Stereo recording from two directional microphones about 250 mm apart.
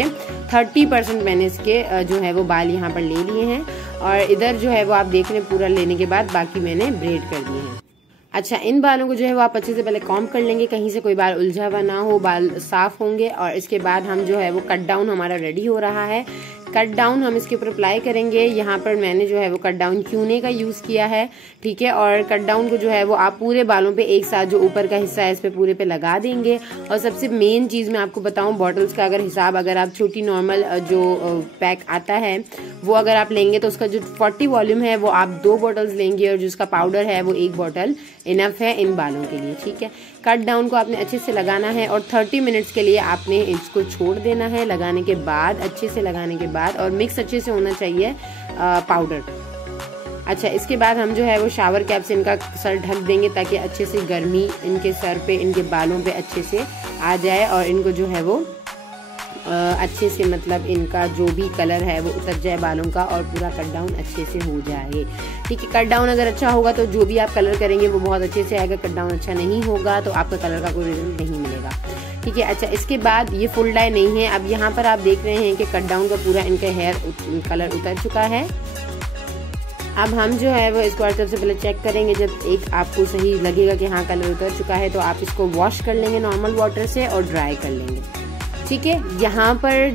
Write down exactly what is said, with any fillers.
Thirty percent मैंने इसके जो है वो बाल यहाँ पर ले लिए हैं और इधर जो है वो आप देख रहे हैं पूरा लेने के बाद बाकी मैंने ब्रेड कर दिए हैं। अच्छा, इन बालों को जो है वो आप अच्छे से पहले कॉम्ब कर लेंगे, कहीं से कोई बाल उलझा हुआ ना हो, बाल साफ होंगे। और इसके बाद हम जो है वो कट डाउन हमारा रेडी हो रहा है। कट डाउन हम इसके ऊपर अप्लाई करेंगे। यहाँ पर मैंने जो है वो कट डाउन क्यूने का यूज़ किया है, ठीक है। और कट डाउन को जो है वो आप पूरे बालों पे एक साथ जो ऊपर का हिस्सा है इस पे पूरे पे लगा देंगे। और सबसे मेन चीज़ मैं आपको बताऊँ, बॉटल्स का अगर हिसाब अगर आप छोटी नॉर्मल जो पैक आता है वो अगर आप लेंगे तो उसका जो फोर्टी वॉल्यूम है वो आप दो बॉटल्स लेंगे और जो उसका पाउडर है वो एक बॉटल इनफ है इन बालों के लिए, ठीक है। कट डाउन को आपने अच्छे से लगाना है और थर्टी मिनट्स के लिए आपने इसको छोड़ देना है। लगाने के बाद अच्छे से लगाने के बाद और मिक्स अच्छे से होना चाहिए पाउडर। अच्छा, इसके बाद हम जो है वो शावर कैप से इनका सर ढक देंगे ताकि अच्छे से गर्मी इनके सर पे इनके बालों पे अच्छे से आ जाए और इनको जो है वो अच्छे से मतलब इनका जो भी कलर है वो उतर जाए बालों का और पूरा कट डाउन अच्छे से हो जाए, ठीक है। कट डाउन अगर अच्छा होगा तो जो भी आप कलर करेंगे वो बहुत अच्छे से आएगा। कट डाउन अच्छा नहीं होगा तो आपका कलर का कोई रिजल्ट नहीं मिलेगा, ठीक है। अच्छा, इसके बाद ये फुल डाई नहीं है। अब यहाँ पर आप देख रहे हैं कि कट डाउन का पूरा इनका हेयर कलर उतर चुका है। अब हम जो है वो इसको हर तरफ से पहले चेक करेंगे। जब एक आपको सही लगेगा कि हाँ कलर उतर चुका है तो आप इसको वॉश कर लेंगे नॉर्मल वाटर से और ड्राई कर लेंगे, ठीक है। यहाँ पर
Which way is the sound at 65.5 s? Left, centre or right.
Centre.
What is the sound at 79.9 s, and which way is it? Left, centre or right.
Speech, centre.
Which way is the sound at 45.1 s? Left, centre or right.
Centre.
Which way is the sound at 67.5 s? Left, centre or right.
Centre.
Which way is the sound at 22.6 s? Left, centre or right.
Centre.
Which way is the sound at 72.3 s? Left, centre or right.
Centre.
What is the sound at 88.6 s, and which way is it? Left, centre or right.
Speech, centre.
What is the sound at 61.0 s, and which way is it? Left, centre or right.
A woman's voice, centre.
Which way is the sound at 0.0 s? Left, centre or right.
Centre.